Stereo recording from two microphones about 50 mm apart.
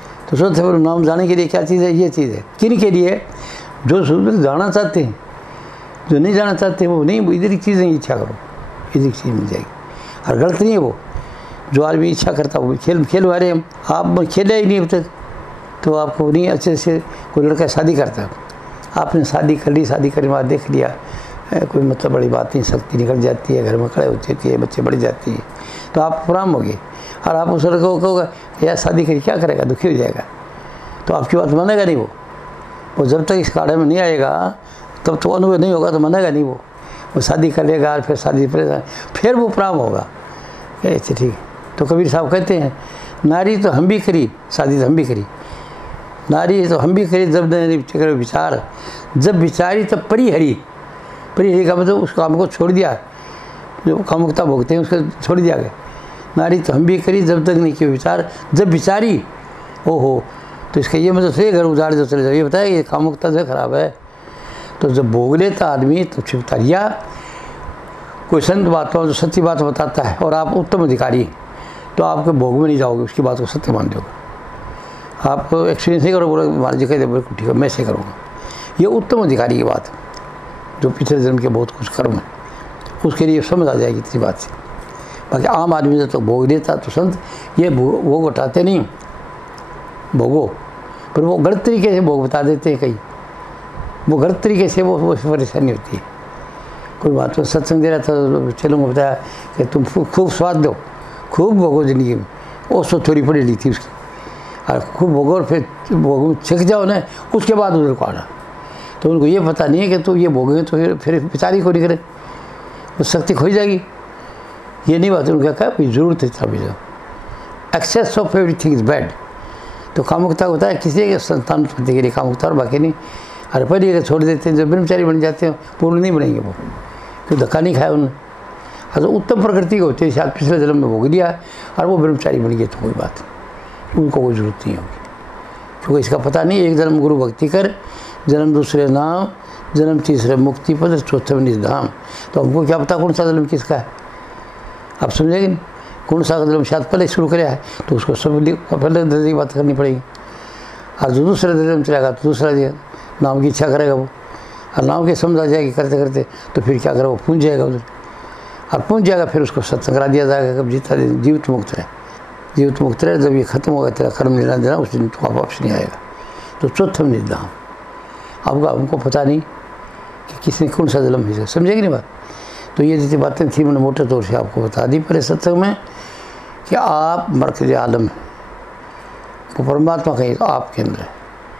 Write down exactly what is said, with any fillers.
तो चौथे पर नाम जाने के लिए क्या चीज़ है? ये चीज़ है। किन के लिए? जो सुधर जाना चाहते हैं, जो नहीं जाना चाहते वो नहीं, इधर की चीज़ें इच्छा करो, इधर की चीज़ मिल जाएगी। और गलत नहीं है वो, जो आदमी इच्छा करता वो खेल खेल वाले हम आप खेले ही नहीं अब तक, तो आपको नहीं अच्छे से कोई लड़का शादी करता है, आपने शादी कर ली, शादी करने के बाद देख लिया कोई मतलब बड़ी बात नहीं, शक्ति निकल जाती है, घर में खड़े हो जाती है, बच्चे बढ़ जाती है, तो आप प्रॉब्लम हो गए। और आप उस लड़के को कहोगे यार शादी करी, क्या करेगा? दुखी हो जाएगा, तो आपकी बात मानेगा नहीं वो वो जब तक इस काढ़े में नहीं आएगा तब तो अनुभव नहीं होगा, तो मानेगा नहीं वो वो शादी कर लेगा, फिर शादी परेशान, फिर वो प्राम होगा। ऐसे ठीक। तो कबीर साहब कहते हैं नारी तो हम भी करी, शादी तो हम भी करी, नारी तो हम भी करी जब करो विचार, जब विचारी तब परिहरी। परिहरी का मतलब उस काम को छोड़ दिया, जो कामुकता भोगते हैं उसको छोड़ दिया गया। नारी तो हम भी करी जब तक नहीं किया विचार, जब विचारी ओहो, तो इसका ये मतलब से घर उजाड़ जो चले जाओ, ये बताया ये कामुकता से खराब है। तो जब भोग लेता आदमी तो छिपता लिया, कोई संत बातों जो सच्ची बात बताता है और आप उत्तम अधिकारी, तो आपके भोग में नहीं जाओगे, उसकी बात को सत्य मान दोगे। आप एक्सपीरियंस नहीं करो, बोलो महाराज जी कहते बोले ठीक है मैं से करूँगा, ये उत्तम अधिकारी की बात है, जो पिछले जन्म के बहुत कुछ कर्म है उसके लिए समझ आ जाएगी इतनी बात से। बाकी आम आदमी जब तो भोग देता तो संत ये भोग उठाते नहीं, भोगो, पर वो गलत तरीके से भोग बता देते हैं, कई वो गलत तरीके से वो वो परेशानी होती है। कोई बात तो सत्संग दे रहा था, चलो मैं बताया कि तुम खूब स्वाद दो, खूब भोगो ज़िंदगी में, वो सो थोड़ी पड़ी ली थी उसकी, और खूब भोगो और फिर भोगो छिक जाओ ना, उसके बाद उधर को आना। तो उनको ये पता नहीं है कि तो ये भोगेंगे तो फिर फिर बेचारी को निकले, वो शक्ति खो जाएगी। ये नहीं बात उनको क्या कोई ज़रूरत है तभी जाओ। Access of everything is bad. तो कामुकता होता है किसी के संतान उत्पत्ति के लिए कामुकता, और बाकी नहीं। हर पर ही छोड़ देते हैं, जो ब्रह्मचारी बन जाते हैं पूर्ण नहीं बनेंगे वो, क्यों धक्का नहीं खाया उन्होंने। हाँ, तो उत्तम प्रकृति को होती है, शायद पिछले जन्म में भोग लिया और वो ब्रह्मचारी बन गए, तो कोई बात नहीं, उनको कोई ज़रूरत नहीं होगी, क्योंकि इसका पता नहीं। एक जन्म गुरु भक्ति कर, जन्म दूसरे नाम, जन्म तीसरे मुक्ति पद, चौथे में निधाम। तो हमको क्या पता कौन सा जन्म किसका है, आप समझेंगे नहीं कौन सा जन्म शायद पहले शुरू कराया है, तो उसको सब पहले दर्जे की बात करनी पड़ेगी। और जो दूसरे दर्जे में चलेगा तो दूसरा दिया नाम की इच्छा करेगा वो, और नाम की समझ आ जाएगी करते करते, तो फिर क्या करेगा वो पूंज जाएगा उधर, और पूंज जाएगा फिर उसको सत्संग करा दिया जाएगा। कब जीता जीवित मुक्त रहे, जीवित मुक्त रहे, जब ये खत्म होगा तेरा कर्म लेना देना, उस दिन तो वापस नहीं आएगा। तो चौथम निधाम आपका हमको पता नहीं कि किसने कौन सा जन्म भेजा, समझेगी नहीं बात। तो ये जैसी बातें थी मैंने मोटे तौर से आपको बता दी पहले सत्संग में, कि आप मरकज़ आलम है, वो परमात्मा कहीं आपके अंदर है।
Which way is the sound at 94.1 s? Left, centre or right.
Centre.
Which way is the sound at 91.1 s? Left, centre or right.
Centre.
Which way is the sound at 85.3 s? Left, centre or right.
Centre.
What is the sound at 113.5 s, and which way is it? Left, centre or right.
Speech, centre.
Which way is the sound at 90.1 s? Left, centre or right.
Centre.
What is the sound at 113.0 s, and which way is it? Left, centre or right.
Speech, centre.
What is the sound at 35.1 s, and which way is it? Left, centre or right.
Speech, centre.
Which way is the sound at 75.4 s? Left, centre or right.
Centre.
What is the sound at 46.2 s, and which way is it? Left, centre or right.
A woman's voice, centre.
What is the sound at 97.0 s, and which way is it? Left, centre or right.
Speech, centre.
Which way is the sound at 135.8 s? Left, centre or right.
Centre.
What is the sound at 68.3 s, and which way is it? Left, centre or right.
Speech, centre.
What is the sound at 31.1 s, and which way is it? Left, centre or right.
Speech, centre.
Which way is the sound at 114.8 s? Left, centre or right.
Centre.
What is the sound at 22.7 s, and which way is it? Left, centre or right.
Speech, left.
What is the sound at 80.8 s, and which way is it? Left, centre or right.
Speech, left.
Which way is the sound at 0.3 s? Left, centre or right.
Centre.